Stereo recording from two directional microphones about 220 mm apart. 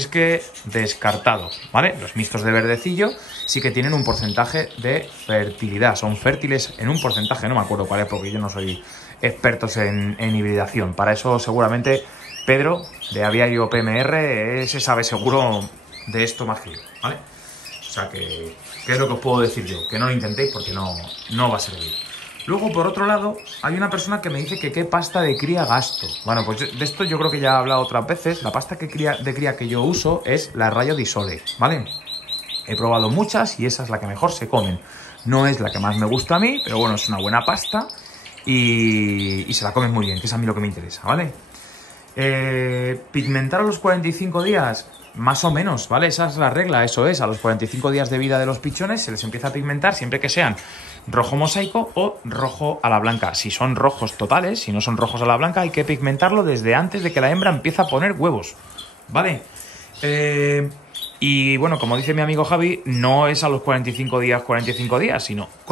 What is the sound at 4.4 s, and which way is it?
Speech, 15° left (ahead or behind).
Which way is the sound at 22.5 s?
Centre (ahead or behind).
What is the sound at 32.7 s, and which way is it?
Speech, 5° left (ahead or behind).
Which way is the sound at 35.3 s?
15° left (ahead or behind).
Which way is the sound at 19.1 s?
Centre (ahead or behind).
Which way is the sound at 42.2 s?
5° left (ahead or behind).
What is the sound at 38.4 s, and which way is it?
Cricket, 15° left (ahead or behind).